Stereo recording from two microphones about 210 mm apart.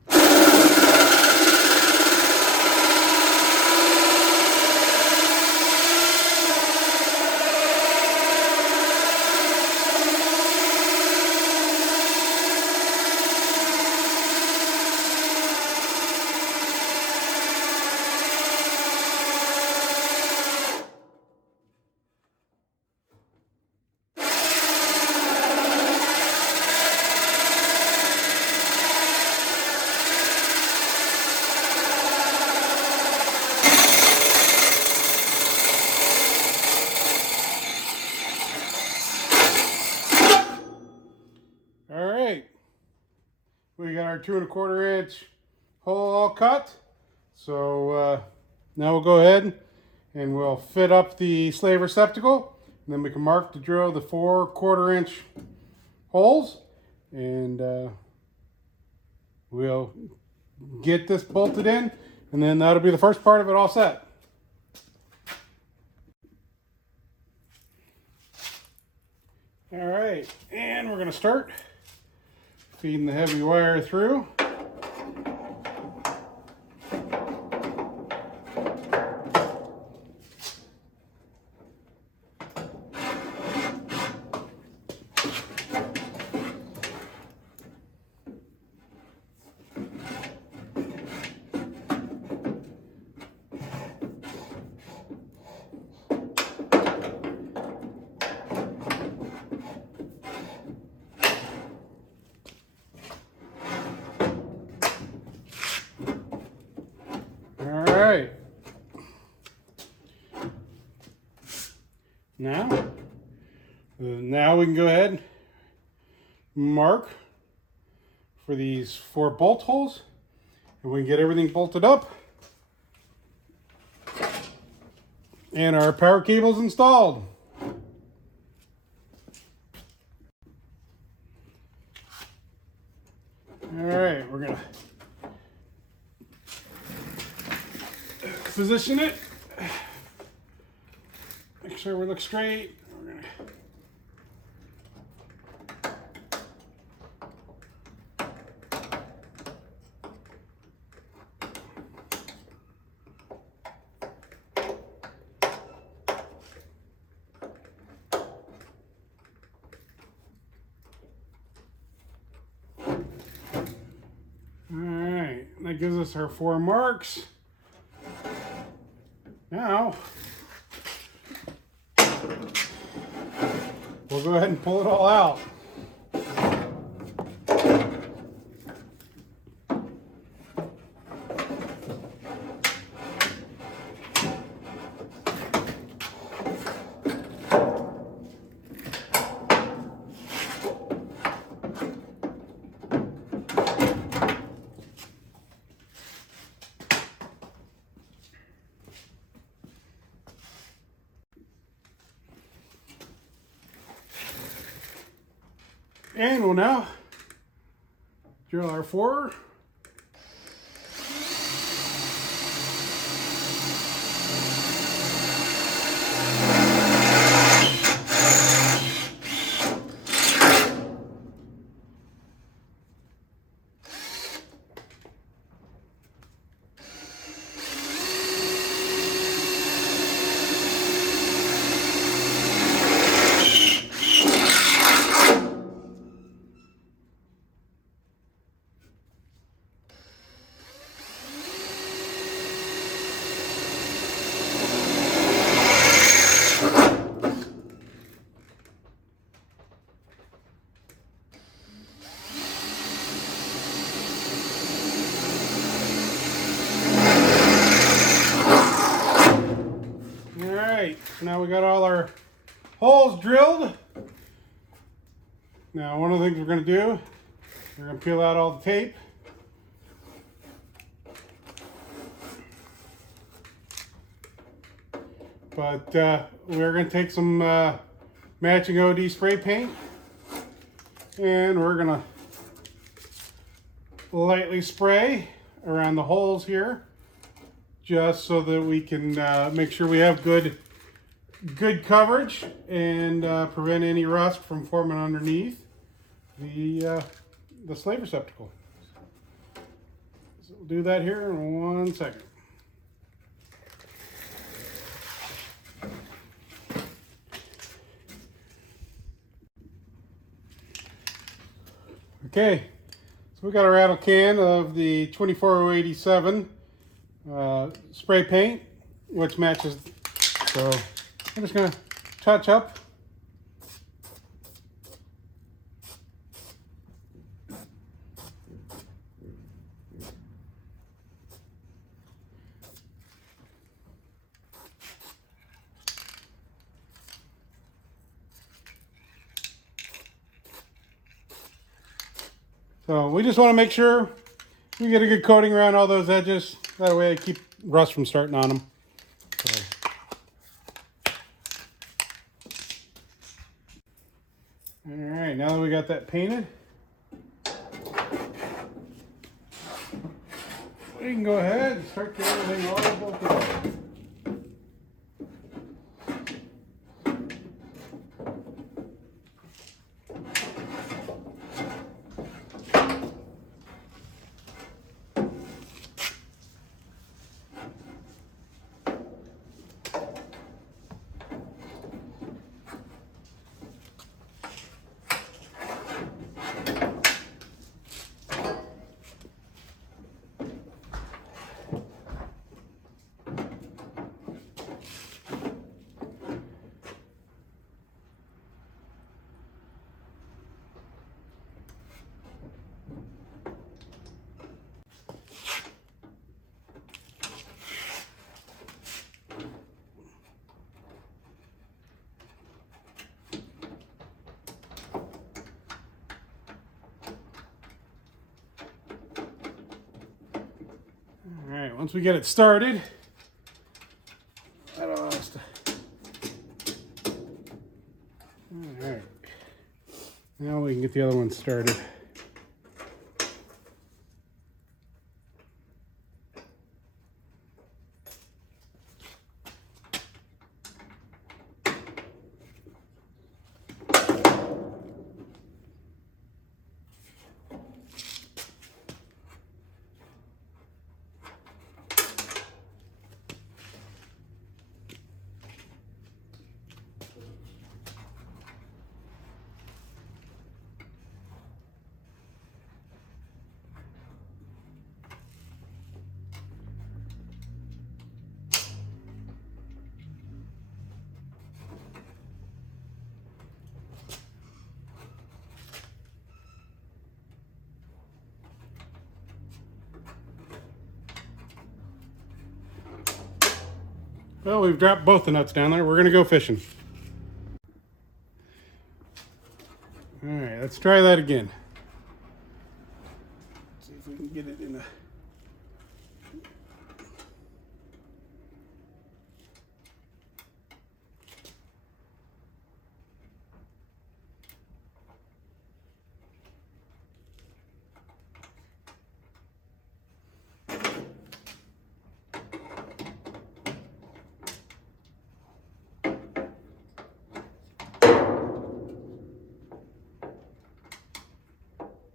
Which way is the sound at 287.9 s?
30° right (ahead or behind).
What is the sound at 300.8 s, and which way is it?
Speech, 35° right (ahead or behind).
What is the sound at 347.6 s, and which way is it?
Speech, 30° right (ahead or behind).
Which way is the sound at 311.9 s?
30° right (ahead or behind).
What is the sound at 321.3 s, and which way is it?
Speech, 25° right (ahead or behind).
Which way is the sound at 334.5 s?
10° right (ahead or behind).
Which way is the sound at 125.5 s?
25° right (ahead or behind).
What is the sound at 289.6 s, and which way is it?
Speech, 30° right (ahead or behind).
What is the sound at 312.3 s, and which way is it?
Speech, 30° right (ahead or behind).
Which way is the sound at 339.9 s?
10° right (ahead or behind).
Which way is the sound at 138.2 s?
35° right (ahead or behind).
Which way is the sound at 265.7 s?
30° right (ahead or behind).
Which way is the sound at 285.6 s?
30° right (ahead or behind).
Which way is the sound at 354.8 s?
40° right (ahead or behind).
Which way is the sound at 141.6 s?
30° right (ahead or behind).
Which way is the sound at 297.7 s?
30° right (ahead or behind).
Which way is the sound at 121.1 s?
25° right (ahead or behind).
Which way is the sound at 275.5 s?
30° right (ahead or behind).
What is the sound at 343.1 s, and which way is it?
Speech, 25° right (ahead or behind).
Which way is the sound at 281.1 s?
30° right (ahead or behind).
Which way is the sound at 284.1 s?
30° right (ahead or behind).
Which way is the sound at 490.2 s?
15° right (ahead or behind).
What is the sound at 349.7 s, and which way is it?
Typing, 20° right (ahead or behind).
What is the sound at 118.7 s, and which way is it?
Speech, 30° right (ahead or behind).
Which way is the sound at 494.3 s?
15° right (ahead or behind).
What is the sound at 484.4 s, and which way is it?
Speech, 25° right (ahead or behind).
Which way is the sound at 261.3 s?
30° right (ahead or behind).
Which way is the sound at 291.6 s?
25° right (ahead or behind).